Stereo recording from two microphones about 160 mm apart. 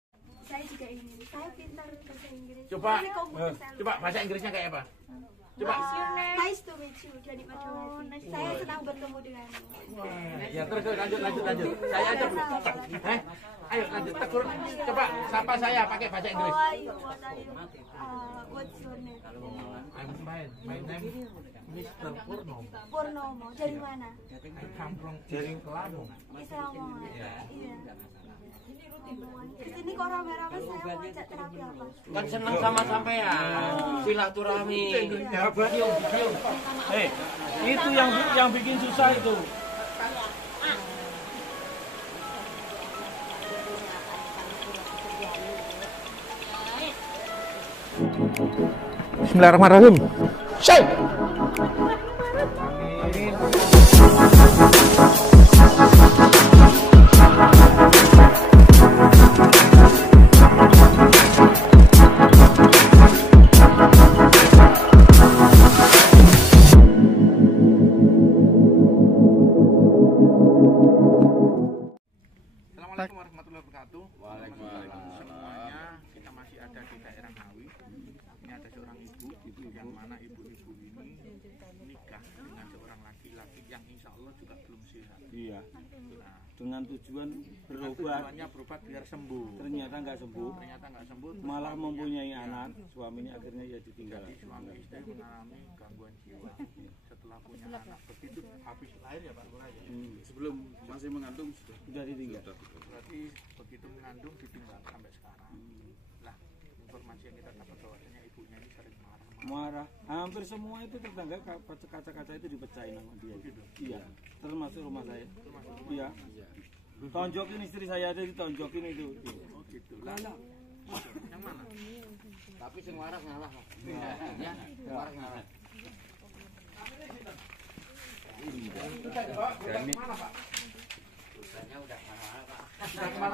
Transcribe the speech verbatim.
Saya juga ingin. Saya pintar bahasa Inggris. Coba, uh, coba bahasa Inggrisnya kayak apa? Coba. Nice to meet you, Dani Padawati. Saya senang bertemu denganmu. Wah, ya terus lanjut lanjut lanjut. Saya aja belum. Eh, ayo lanjut. Tegur. Coba sapa saya pakai bahasa Inggris. How are you? What are you? Uh, what's your name? I'm fine. My name Mister Purnomo. Purnomo. Dari mana? I come from Lampung. Lampung. Iya. Kesini kok rame-rame, saya mau ajak terapi apa? Kan seneng sama sampean, silaturahmi. Video, video. Eh, itu yang yang bikin susah itu. Bismillahirrahmanirrahim. Syai. Assalamualaikum warahmatullahi wabarakatuh. Waalaikumsalam semuanya. Kita masih ada di daerah Ngawi. Ini ada seorang ibu, ibu yang mana ibu-ibu ini nikah dengan seorang laki-laki yang insya Allah juga belum sehat. Iya. Nah, dengan tujuan berobat. Tujuannya berobat biar sembuh. Ternyata nggak sembuh. Ternyata nggak sembuh. Malah mempunyai ya, anak. Suaminya akhirnya ya ditinggal. Jadi suami istri mengalami gangguan jiwa setelah punya anak. Begitu habis lahir ya Pak Lurah ya. Hmm. Sebelum masih mengandung sudah, sudah ditinggal. Berarti begitu mengandung ditinggal sampai sekarang. Lah, informasi yang kita dapat bahwasanya ibunya ini sering marah-marah. Marah. Hampir semua itu tetangga kaca-kaca itu dipecahin sama dia. Begitu. Iya. Termasuk rumah saya. Termasuk rumah. Iya. Tonjokin istri saya ada ditonjokin itu. Oh gitu. Lah. Yang mana? Tapi sing waras ngalah. Ya, waras ngalah. Ini mana Pak? Udah kemana?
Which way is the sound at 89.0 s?
15° left (ahead or behind).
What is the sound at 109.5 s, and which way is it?
A man's voice, 15° left (ahead or behind).